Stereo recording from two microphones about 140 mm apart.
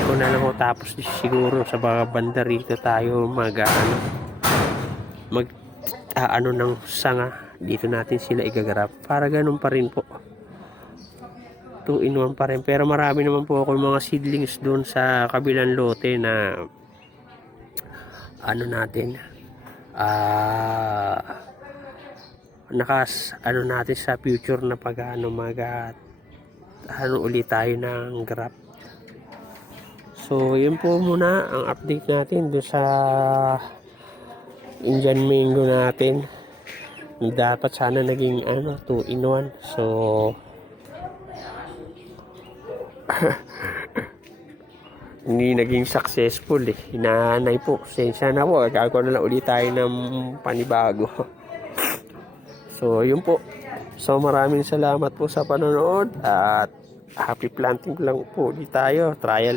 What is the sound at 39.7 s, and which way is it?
Speech, 40° right (ahead or behind).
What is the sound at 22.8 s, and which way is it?
Speech, 20° right (ahead or behind).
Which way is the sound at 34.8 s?
30° right (ahead or behind).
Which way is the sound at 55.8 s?
35° right (ahead or behind).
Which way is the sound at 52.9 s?
30° right (ahead or behind).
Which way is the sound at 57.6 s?
20° right (ahead or behind).